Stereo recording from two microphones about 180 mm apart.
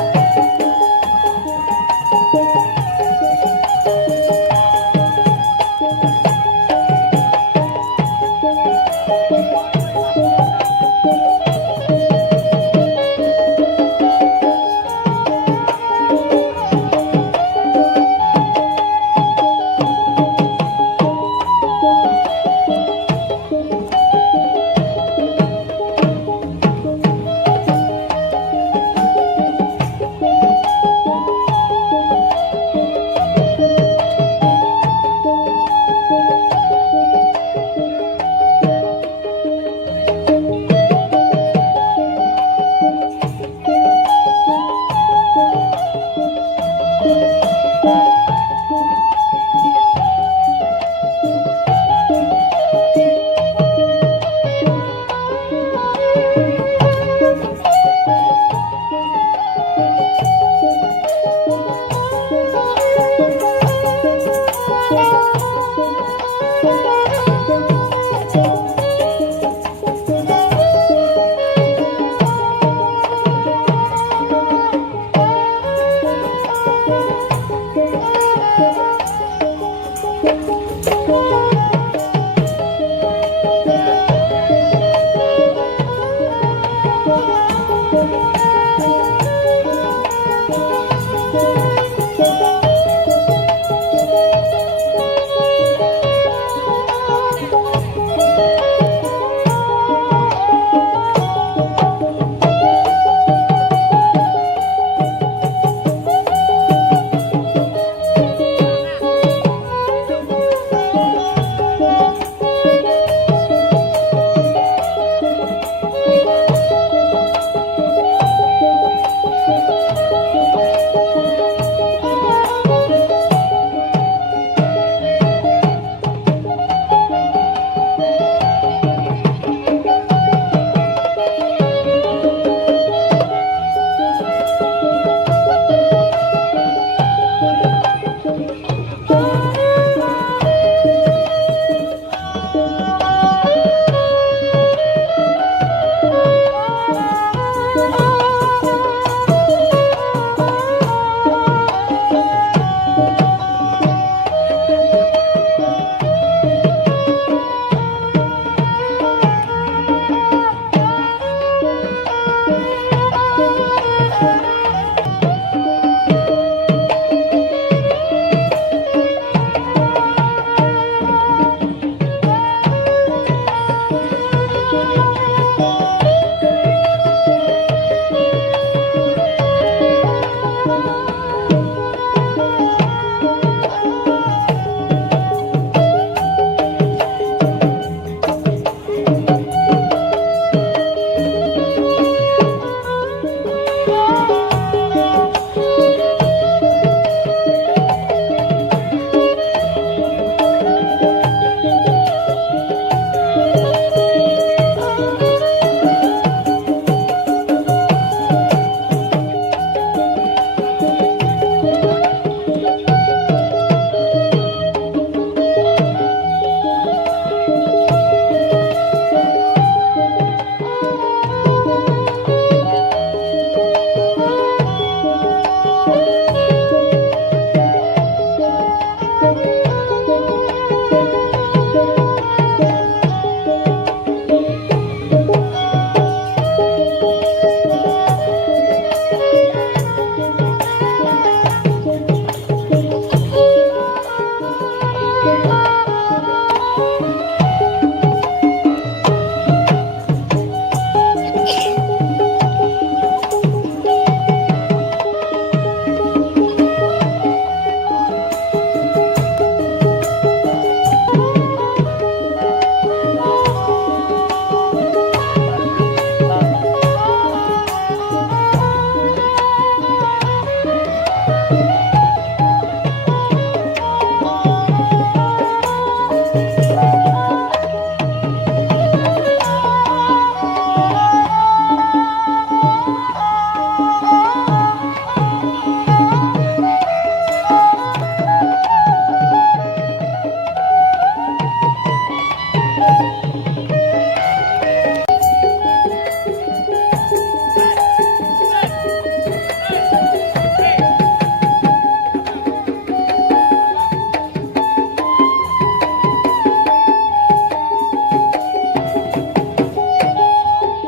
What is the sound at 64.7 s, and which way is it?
Music, 40° left (ahead or behind).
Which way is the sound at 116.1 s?
35° left (ahead or behind).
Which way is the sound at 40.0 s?
50° left (ahead or behind).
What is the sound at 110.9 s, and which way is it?
Music, 40° left (ahead or behind).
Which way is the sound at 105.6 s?
30° left (ahead or behind).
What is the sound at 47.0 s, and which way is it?
Music, 35° left (ahead or behind).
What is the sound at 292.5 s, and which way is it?
Music, 35° left (ahead or behind).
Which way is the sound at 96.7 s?
40° left (ahead or behind).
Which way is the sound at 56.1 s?
35° left (ahead or behind).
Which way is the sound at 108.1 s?
35° left (ahead or behind).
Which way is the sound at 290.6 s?
30° left (ahead or behind).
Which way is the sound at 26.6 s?
50° left (ahead or behind).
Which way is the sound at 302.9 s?
55° left (ahead or behind).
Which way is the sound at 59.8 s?
35° left (ahead or behind).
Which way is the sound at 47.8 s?
30° left (ahead or behind).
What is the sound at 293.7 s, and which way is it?
Music, 45° left (ahead or behind).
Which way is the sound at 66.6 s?
40° left (ahead or behind).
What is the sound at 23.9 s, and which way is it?
Music, 45° left (ahead or behind).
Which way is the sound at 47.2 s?
45° left (ahead or behind).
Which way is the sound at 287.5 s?
20° left (ahead or behind).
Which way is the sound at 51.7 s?
35° left (ahead or behind).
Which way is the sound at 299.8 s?
50° left (ahead or behind).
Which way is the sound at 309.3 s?
50° left (ahead or behind).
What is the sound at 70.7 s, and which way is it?
Music, 45° left (ahead or behind).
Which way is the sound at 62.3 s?
35° left (ahead or behind).